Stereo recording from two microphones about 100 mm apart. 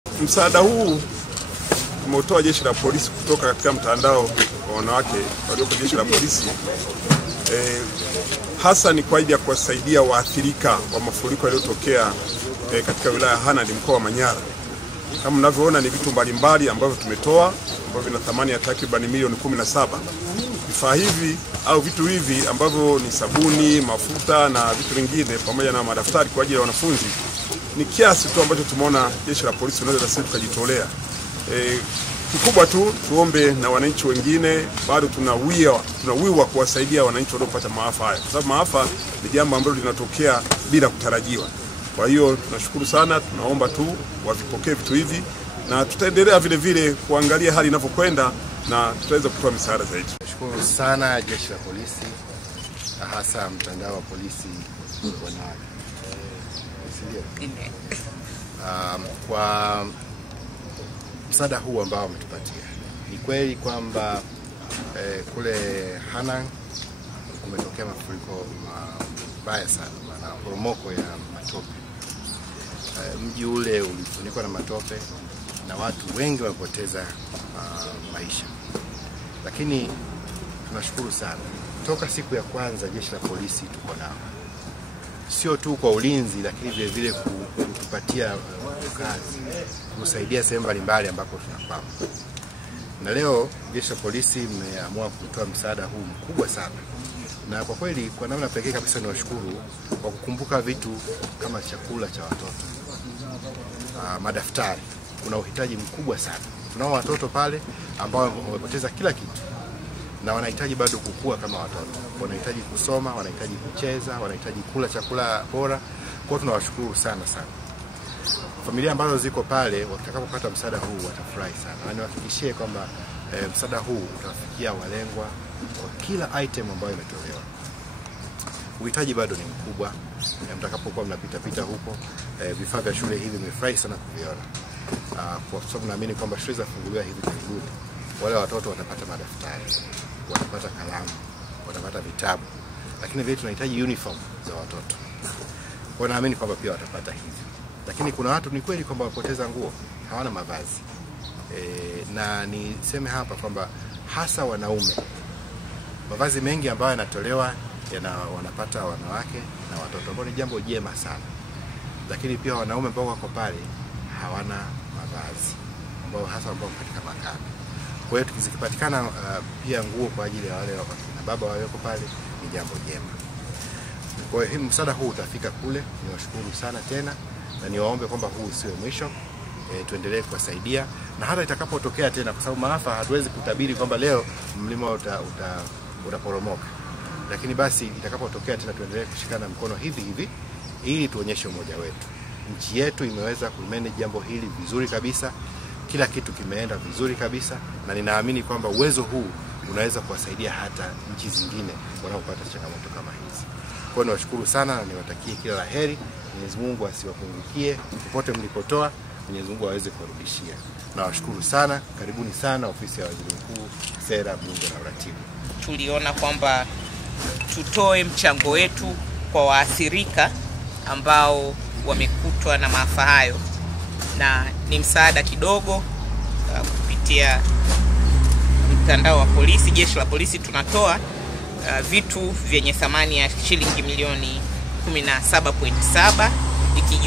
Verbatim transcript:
Msaada huu umetoa jeshi la polisi kutoka katika mtandao wa wanawake walioko jeshi la polisi eh, hasa ni kwa ajili ya kuwasaidia waathirika wa mafuriko yaliyotokea eh, katika wilaya Hanang mkoa wa Manyara. Kama mnavyoona ni vitu mbalimbali ambavyo tumetoa ambavyo vina thamani ya takriban milioni kumi na saba. Vifaa hivi au vitu hivi ambavyo ni sabuni, mafuta na vitu vingine pamoja na madaftari kwa ajili ya wanafunzi ni kiasi tu ambacho tumeona jeshi la polisi unaweza sasa tukajitolea. E, kikubwa tu tuombe na wananchi wengine, bado tunawiwa tunawiwa kuwasaidia wananchi waliopata maafa haya, kwa sababu maafa ni jambo ambalo linatokea bila kutarajiwa. Kwa hiyo tunashukuru sana, tunaomba tu wavipokee vitu hivi na tutaendelea vile vile kuangalia hali inavyokwenda na tutaweza kutoa misaada zaidi. Nashukuru sana jeshi la polisi na hasa mtandao wa polisi wanawake. Um, kwa msaada huu ambao umetupatia. Ni kweli kwamba eh, kule Hanang kumetokea mafuriko mabaya sana na poromoko ya matope. Eh, mji ule ulifunikwa na matope na watu wengi wamepoteza uh, maisha. Lakini tunashukuru sana. Toka siku ya kwanza jeshi la polisi tuko nao. Sio tu kwa ulinzi lakini vile vile kutupatia kazi, kusaidia sehemu mbalimbali ambapo tunafahamu. Na leo jeshi la polisi imeamua kutoa msaada huu mkubwa sana. Na kwa kweli kwa namna pekee kabisa niwashukuru kwa kukumbuka vitu kama chakula cha watoto. Uh, madaftari, kuna uhitaji mkubwa sana. Tunao watoto pale ambao wamepoteza kila kitu na wanahitaji bado kukua kama watoto. Wanahitaji kusoma, wanahitaji kucheza, wanahitaji kula chakula bora. Kwa tunawashukuru sana sana. Familia ambazo ziko pale watakapopata msaada huu watafurahi sana. Na niwahakikishie kwamba e, msaada huu utafikia walengwa kwa kila item ambayo imetolewa. Uhitaji bado ni mkubwa. E, mtakapokuwa mnapita pita huko, e, vifaa vya shule hivi nimefurahi sana kuviona. Kwa sababu naamini kwamba shule zafunguliwa hivi karibuni. Wale watoto watapata madaftari, watapata kalamu, watapata vitabu. Lakini vile tunahitaji uniform za watoto. Kwa naamini kwamba pia watapata hivi. Lakini kuna watu ni kweli kwamba wapoteza nguo, hawana mavazi. E, na niseme hapa kwamba hasa wanaume, mavazi mengi ambayo yanatolewa yana wanapata wanawake na watoto. Kwa ni jambo jema sana. Lakini pia wanaume ambao wako pale hawana mavazi, ambao hasa ambao katika makambi. Kwa hiyo tukizikipatikana uh, pia nguo kwa ajili ya wale wakina baba walioko pale ni jambo jema. Kwa hiyo msaada huu utafika kule. Niwashukuru sana tena na niwaombe kwamba huu usiwe mwisho. E, tuendelee kuwasaidia na hata itakapotokea tena, kwa sababu maafa hatuwezi kutabiri kwamba leo mlima uta, uta, utaporomoka. Lakini basi itakapotokea tena tuendelee kushikana mkono hivi hivi ili tuonyeshe umoja wetu. Nchi yetu imeweza kumanage jambo hili vizuri kabisa. Kila kitu kimeenda vizuri kabisa na ninaamini kwamba uwezo huu unaweza kuwasaidia hata nchi zingine wanaopata changamoto kama hizi. Kwa hiyo niwashukuru sana na niwatakie kila laheri. Mwenyezi Mungu asiwapungukie popote mlipotoa, Mwenyezi Mungu aweze kuwarudishia. Nawashukuru sana, karibuni sana ofisi ya Waziri Mkuu, Sera, Bunge na Uratibu. Tuliona kwamba tutoe mchango wetu kwa waathirika ambao wamekutwa na maafa hayo. Na ni msaada kidogo uh, kupitia mtandao wa polisi, jeshi la polisi tunatoa uh, vitu vyenye thamani ya shilingi milioni kumi na saba nukta saba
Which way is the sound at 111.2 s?
35° right (ahead or behind).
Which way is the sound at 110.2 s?
10° right (ahead or behind).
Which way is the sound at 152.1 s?
15° right (ahead or behind).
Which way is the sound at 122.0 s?
10° right (ahead or behind).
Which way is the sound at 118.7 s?
15° right (ahead or behind).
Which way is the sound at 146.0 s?
15° right (ahead or behind).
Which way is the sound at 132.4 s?
15° right (ahead or behind).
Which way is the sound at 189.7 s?
10° right (ahead or behind).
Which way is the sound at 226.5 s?
Centre (ahead or behind).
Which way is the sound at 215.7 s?
Centre (ahead or behind).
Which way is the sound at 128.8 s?
15° right (ahead or behind).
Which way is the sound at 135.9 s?
10° right (ahead or behind).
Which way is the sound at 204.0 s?
15° right (ahead or behind).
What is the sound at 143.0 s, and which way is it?
Speech, 10° right (ahead or behind).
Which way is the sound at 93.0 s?
10° right (ahead or behind).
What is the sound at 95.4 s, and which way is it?
Speech, 15° right (ahead or behind).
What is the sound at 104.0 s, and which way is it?
Speech, 15° right (ahead or behind).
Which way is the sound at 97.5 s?
10° right (ahead or behind).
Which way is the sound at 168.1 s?
15° right (ahead or behind).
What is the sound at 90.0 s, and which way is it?
Speech, 10° right (ahead or behind).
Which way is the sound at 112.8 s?
10° right (ahead or behind).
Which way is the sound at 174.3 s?
15° right (ahead or behind).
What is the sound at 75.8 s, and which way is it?
Speech, 15° right (ahead or behind).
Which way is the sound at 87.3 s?
25° right (ahead or behind).